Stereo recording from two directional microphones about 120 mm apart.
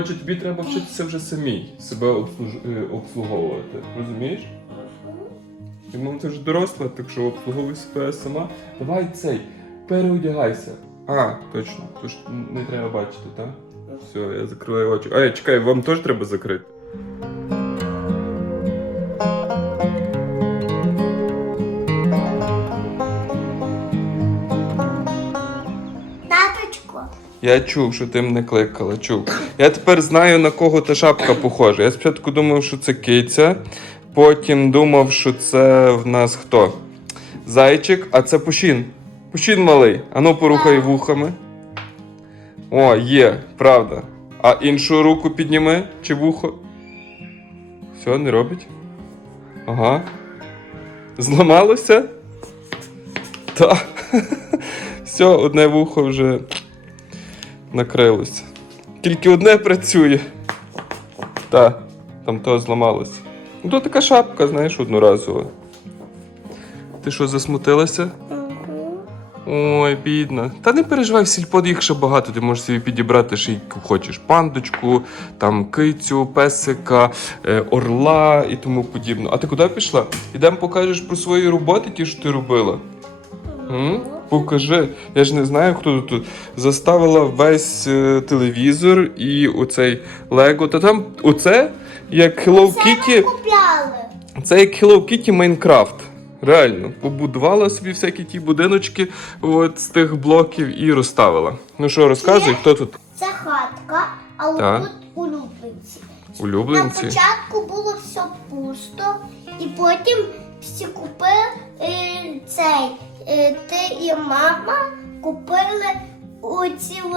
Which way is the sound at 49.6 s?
10° right (ahead or behind).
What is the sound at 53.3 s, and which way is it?
Music, 5° right (ahead or behind).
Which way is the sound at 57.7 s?
10° right (ahead or behind).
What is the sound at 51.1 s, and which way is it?
Speech, 10° right (ahead or behind).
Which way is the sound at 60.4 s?
20° right (ahead or behind).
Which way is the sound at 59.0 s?
Centre (ahead or behind).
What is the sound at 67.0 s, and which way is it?
Speech, 5° right (ahead or behind).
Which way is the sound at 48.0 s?
10° right (ahead or behind).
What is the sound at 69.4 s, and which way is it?
Speech, centre (ahead or behind).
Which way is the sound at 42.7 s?
5° right (ahead or behind).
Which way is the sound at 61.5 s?
10° right (ahead or behind).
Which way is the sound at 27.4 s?
5° right (ahead or behind).